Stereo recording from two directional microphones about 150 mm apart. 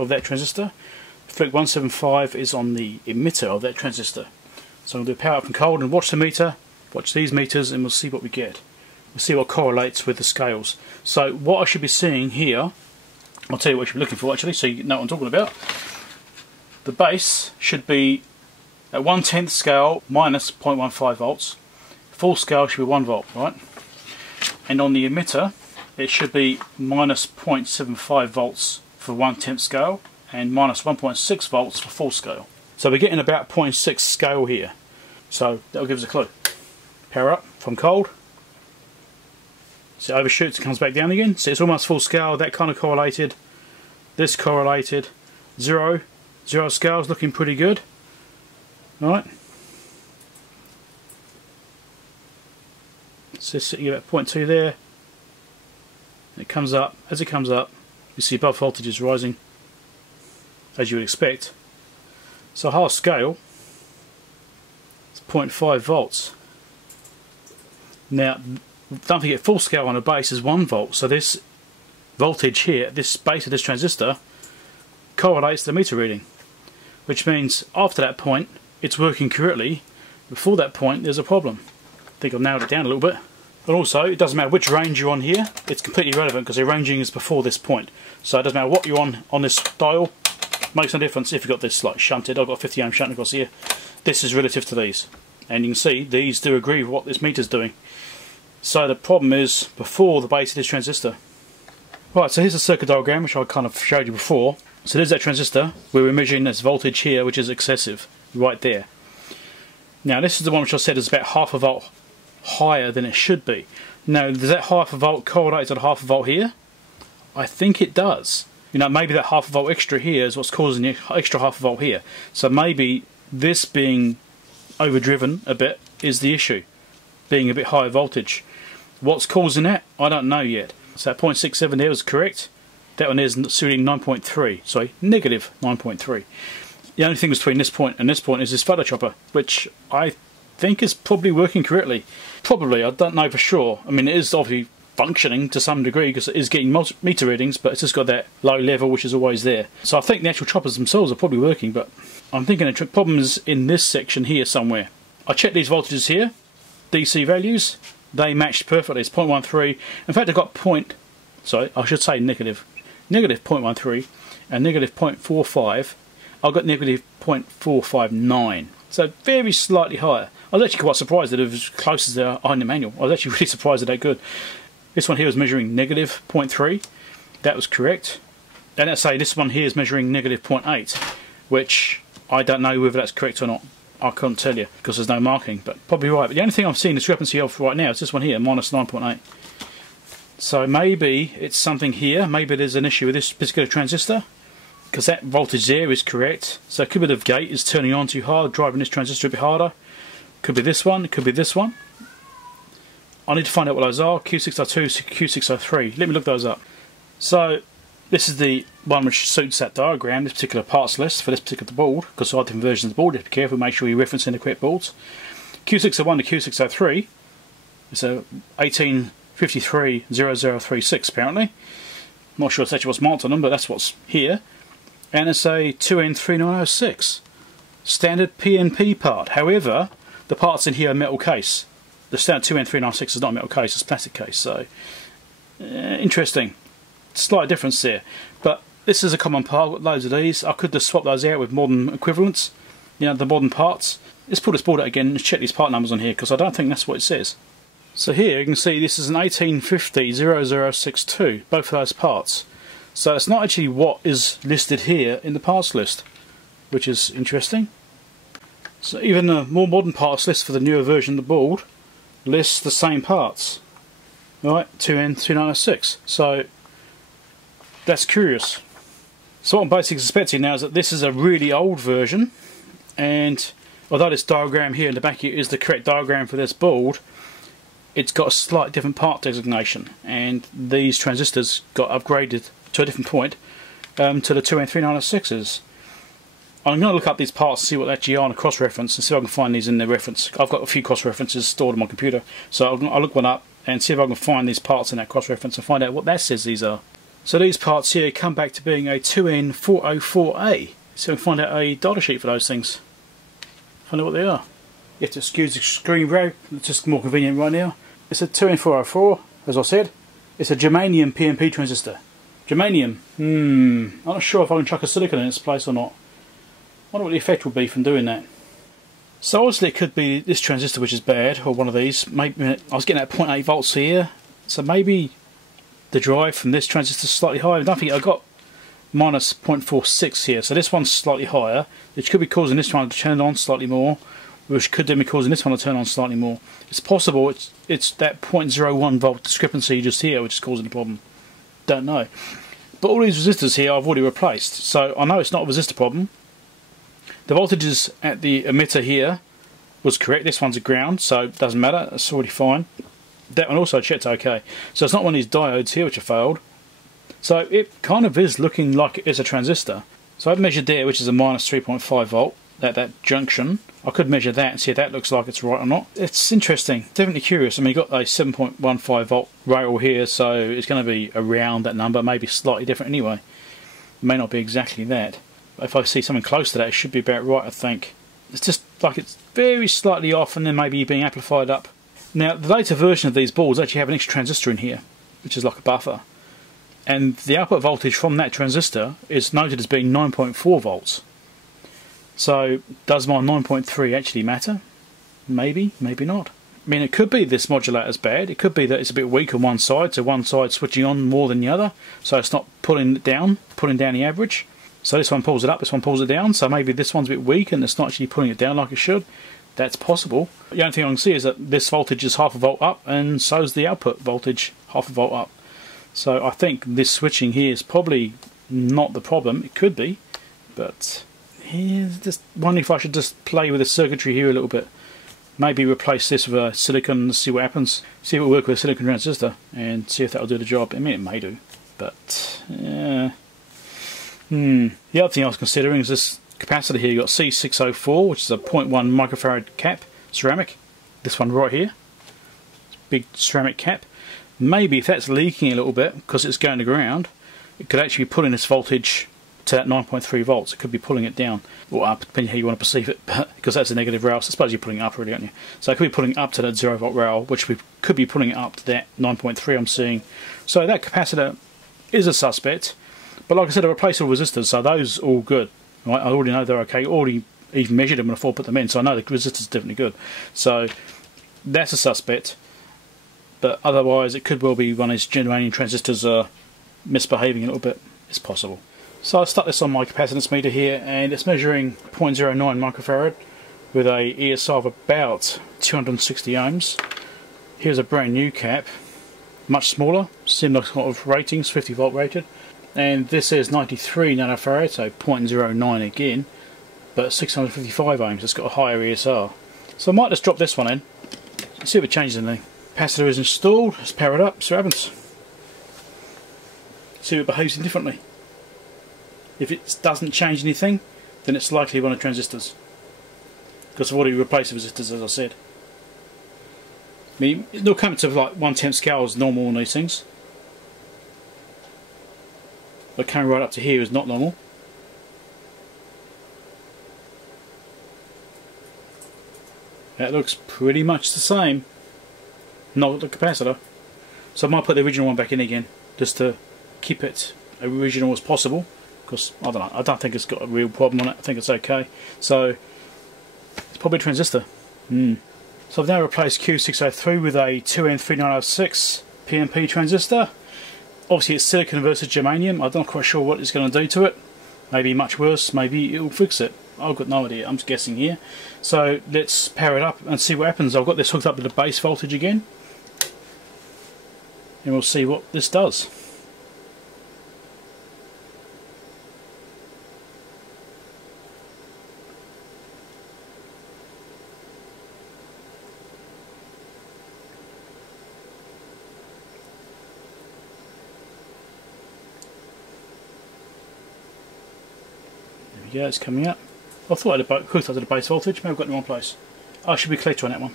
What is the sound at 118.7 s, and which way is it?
Speech, 40° right (ahead or behind).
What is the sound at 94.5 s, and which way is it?
Speech, 20° right (ahead or behind).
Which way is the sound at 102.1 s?
25° right (ahead or behind).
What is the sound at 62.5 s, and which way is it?
Speech, 20° right (ahead or behind).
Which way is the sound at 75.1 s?
25° right (ahead or behind).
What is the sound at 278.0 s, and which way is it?
Speech, 25° right (ahead or behind).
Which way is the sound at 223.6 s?
25° right (ahead or behind).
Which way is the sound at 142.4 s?
25° right (ahead or behind).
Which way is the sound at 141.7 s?
40° right (ahead or behind).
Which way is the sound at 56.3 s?
25° right (ahead or behind).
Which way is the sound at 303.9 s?
35° right (ahead or behind).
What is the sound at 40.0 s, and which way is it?
Speech, 20° right (ahead or behind).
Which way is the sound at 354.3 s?
25° right (ahead or behind).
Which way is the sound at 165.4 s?
30° right (ahead or behind).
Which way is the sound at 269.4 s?
25° right (ahead or behind).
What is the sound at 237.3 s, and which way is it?
Speech, 25° right (ahead or behind).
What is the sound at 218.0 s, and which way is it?
Speech, 30° right (ahead or behind).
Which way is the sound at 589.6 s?
25° right (ahead or behind).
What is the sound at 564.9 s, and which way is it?
Speech, 45° right (ahead or behind).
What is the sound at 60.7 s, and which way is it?
Speech, 25° right (ahead or behind).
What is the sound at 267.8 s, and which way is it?
Speech, 25° right (ahead or behind).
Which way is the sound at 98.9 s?
20° right (ahead or behind).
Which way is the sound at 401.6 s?
25° right (ahead or behind).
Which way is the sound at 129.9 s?
40° right (ahead or behind).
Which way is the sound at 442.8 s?
30° right (ahead or behind).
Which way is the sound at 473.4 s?
30° right (ahead or behind).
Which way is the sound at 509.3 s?
35° right (ahead or behind).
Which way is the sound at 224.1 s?
45° right (ahead or behind).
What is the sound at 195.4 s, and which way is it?
Speech, 25° right (ahead or behind).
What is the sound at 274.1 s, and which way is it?
Speech, 30° right (ahead or behind).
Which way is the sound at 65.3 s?
25° right (ahead or behind).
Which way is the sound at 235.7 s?
25° right (ahead or behind).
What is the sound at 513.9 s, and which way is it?
Speech, 35° right (ahead or behind).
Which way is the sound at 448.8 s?
25° right (ahead or behind).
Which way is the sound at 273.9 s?
40° right (ahead or behind).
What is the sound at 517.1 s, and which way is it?
Speech, 45° right (ahead or behind).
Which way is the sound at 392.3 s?
25° right (ahead or behind).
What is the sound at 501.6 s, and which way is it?
Speech, 25° right (ahead or behind).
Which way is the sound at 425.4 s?
25° right (ahead or behind).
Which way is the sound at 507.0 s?
35° right (ahead or behind).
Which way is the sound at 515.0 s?
50° right (ahead or behind).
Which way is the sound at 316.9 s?
10° right (ahead or behind).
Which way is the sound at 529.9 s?
40° right (ahead or behind).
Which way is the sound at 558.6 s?
25° right (ahead or behind).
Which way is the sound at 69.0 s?
25° right (ahead or behind).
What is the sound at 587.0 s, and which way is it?
Speech, 35° right (ahead or behind).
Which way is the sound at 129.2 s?
25° right (ahead or behind).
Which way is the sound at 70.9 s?
25° right (ahead or behind).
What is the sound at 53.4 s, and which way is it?
Speech, 25° right (ahead or behind).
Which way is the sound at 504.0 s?
35° right (ahead or behind).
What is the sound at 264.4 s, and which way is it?
Speech, 25° right (ahead or behind).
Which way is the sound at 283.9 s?
25° right (ahead or behind).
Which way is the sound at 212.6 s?
25° right (ahead or behind).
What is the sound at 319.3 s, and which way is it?
Speech, 25° right (ahead or behind).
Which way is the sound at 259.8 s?
25° right (ahead or behind).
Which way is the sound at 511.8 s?
40° right (ahead or behind).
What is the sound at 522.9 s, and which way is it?
Speech, 40° right (ahead or behind).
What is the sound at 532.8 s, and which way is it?
Speech, 40° right (ahead or behind).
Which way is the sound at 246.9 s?
25° right (ahead or behind).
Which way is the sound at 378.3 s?
25° right (ahead or behind).